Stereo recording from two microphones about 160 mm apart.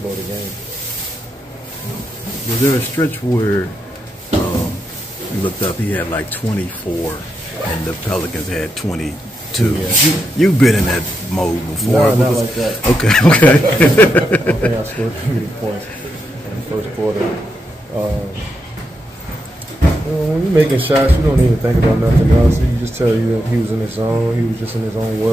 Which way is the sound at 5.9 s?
10° left (ahead or behind).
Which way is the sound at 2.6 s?
20° left (ahead or behind).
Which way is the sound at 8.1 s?
5° left (ahead or behind).